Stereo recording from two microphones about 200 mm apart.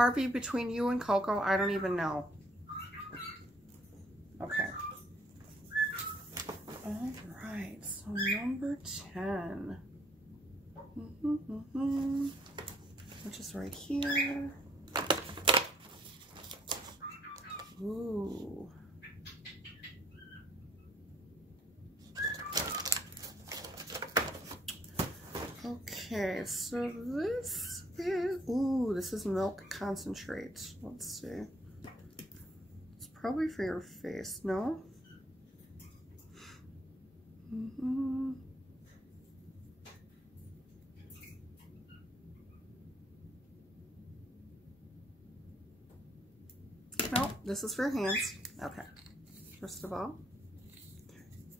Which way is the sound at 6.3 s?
15° right (ahead or behind).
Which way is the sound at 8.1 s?
5° right (ahead or behind).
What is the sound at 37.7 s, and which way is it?
Humming, centre (ahead or behind).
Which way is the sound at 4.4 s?
5° right (ahead or behind).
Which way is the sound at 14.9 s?
25° right (ahead or behind).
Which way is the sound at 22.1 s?
20° right (ahead or behind).